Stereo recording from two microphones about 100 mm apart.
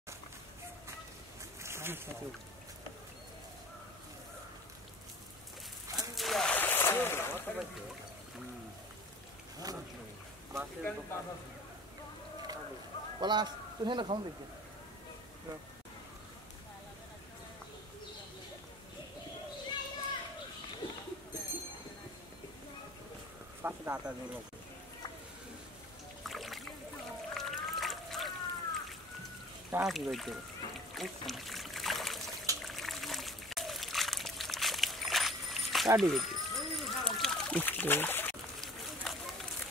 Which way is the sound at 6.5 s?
20° left (ahead or behind).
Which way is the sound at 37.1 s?
5° left (ahead or behind).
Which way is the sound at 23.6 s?
20° right (ahead or behind).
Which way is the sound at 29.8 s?
Centre (ahead or behind).